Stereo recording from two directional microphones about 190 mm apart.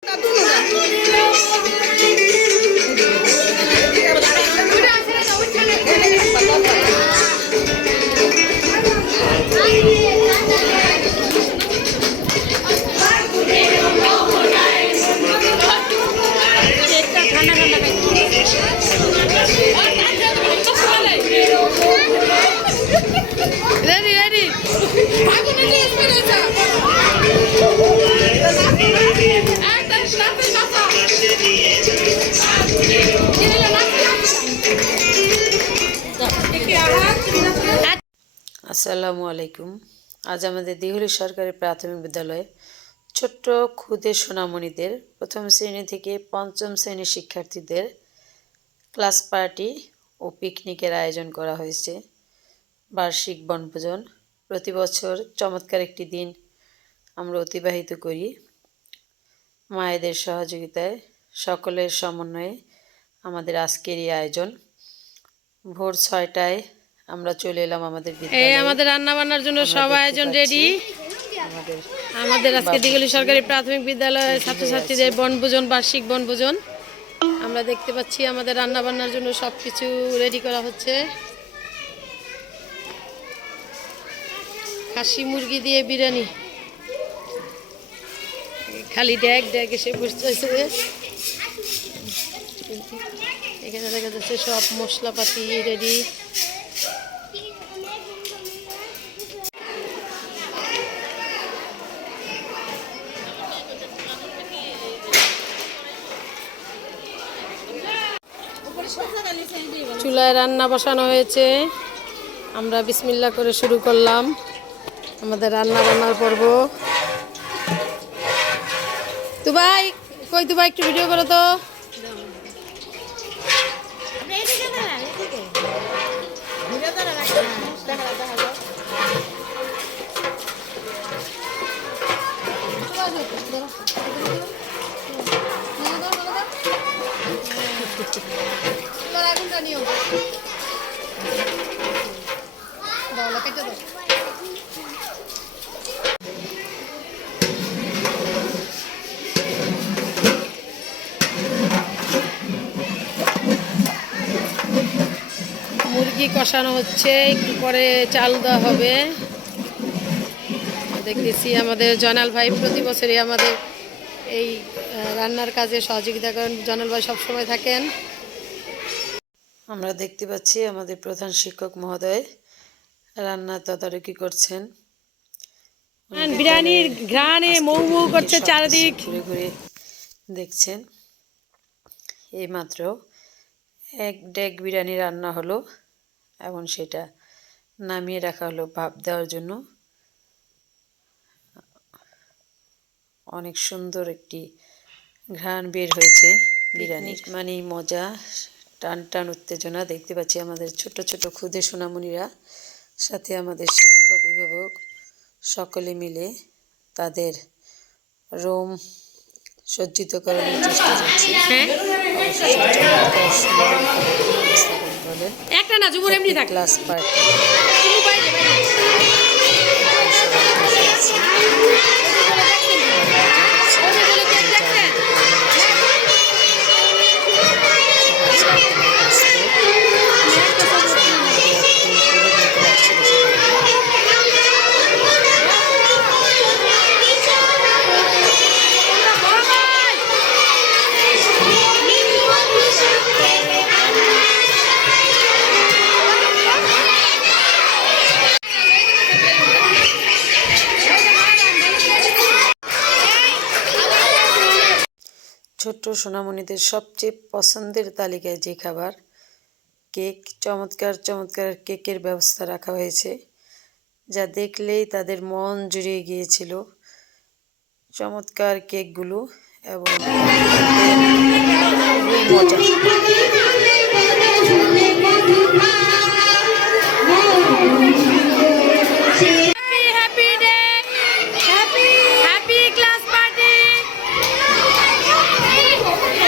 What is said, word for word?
আসসালামু আলাইকুম। আজ আমাদের দিহুলী সরকারি প্রাথমিক বিদ্যালয়ে ছোট্ট ক্ষুদে সোনামণিদের প্রথম শ্রেণী থেকে পঞ্চম শ্রেণীর শিক্ষার্থীদের ক্লাস পার্টি ও পিকনিকের আয়োজন করা হয়েছে। বার্ষিক বনভোজন প্রতি বছর চমৎকার একটি দিন আমরা অতিবাহিত করি। মায়েদের সহযোগিতায় সকলের সমন্বয়ে আমাদের আজকের এই আয়োজন। ভোর ছয়টায় আমরা চলে এলাম আমাদের বিদ্যালয়ে। এই আমাদের রান্না বান্নার জন্য সব আয়োজন রেডি। আমাদের আমাদের আজকে দিহুলী সরকারি প্রাথমিক বিদ্যালয়ের ছাত্রছাত্রীদের বনভোজন, বার্ষিক বনভোজন। আমরা দেখতে পাচ্ছি আমাদের রান্না বান্নার জন্য সব কিছু রেডি করা হচ্ছে। খাসি মুরগি দিয়ে বিরিয়ানি, খালি ড্যাগ ড্যাগ এসে বসতেছে। এখানে দেখা যাচ্ছে সব মশলাপাতি রেডি। চুলায় রান্না বসানো হয়েছে। আমরা বিসমিল্লাহ করে শুরু করলাম আমাদের রান্না বান্নার পর্ব। তু ভাই কই, তু ভাই একটু ভিডিও করো তো। মুরগি কষানো হচ্ছে, একটু পরে চাল দেওয়া হবে। দেখতেছি আমাদের জয়নাল ভাই প্রতি বছরই আমাদের এই রান্নার কাজে সহযোগিতা করেন। জয়নাল ভাই সবসময় থাকেন। আমরা দেখতে পাচ্ছি আমাদের প্রধান শিক্ষক মহোদয় রান্না তদারকি করছেন। বিরিয়ানির ঘ্রাণে মৌ মৌ করছে চারিদিক, ঘুরে ঘুরে দেখছেন। এই মাত্র এক ডেক বিরিয়ানি রান্না হলো, এখন সেটা নামিয়ে রাখা হলো ভাপ দেওয়ার জন্য। অনেক সুন্দর একটি ঘ্রাণ বের হয়েছে বিরিয়ানির। মানে মজা, টান টান উত্তেজনা। দেখতে পাচ্ছি আমাদের ছোট ছোট ক্ষুদে সোনামণিরা সাথে আমাদের শিক্ষক, অভিভাবক সকলে মিলে তাদের রোম সজ্জিত করার চেষ্টা করছি। ক্লাস পার্টি ছোট্ট সোনামণিদের সবচেয়ে পছন্দের তালিকায় যে খাবার কেক, চমৎকার চমৎকার কেকের ব্যবস্থা রাখা হয়েছে, যা দেখলেই তাদের মন জুড়িয়ে গিয়েছিল। চমৎকার কেকগুলো এবং মজা।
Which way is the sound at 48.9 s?
Centre (ahead or behind).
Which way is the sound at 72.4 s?
Centre (ahead or behind).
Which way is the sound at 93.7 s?
Centre (ahead or behind).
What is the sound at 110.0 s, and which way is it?
Speech, 5° right (ahead or behind).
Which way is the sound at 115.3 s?
10° left (ahead or behind).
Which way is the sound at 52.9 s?
Centre (ahead or behind).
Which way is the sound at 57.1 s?
Centre (ahead or behind).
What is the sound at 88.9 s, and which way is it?
Speech, 5° right (ahead or behind).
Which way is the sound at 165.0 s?
Centre (ahead or behind).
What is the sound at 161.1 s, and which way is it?
Speech, centre (ahead or behind).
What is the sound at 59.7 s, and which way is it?
Speech, centre (ahead or behind).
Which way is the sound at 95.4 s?
Centre (ahead or behind).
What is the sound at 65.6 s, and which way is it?
Speech, centre (ahead or behind).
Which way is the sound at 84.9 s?
5° right (ahead or behind).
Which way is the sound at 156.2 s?
5° right (ahead or behind).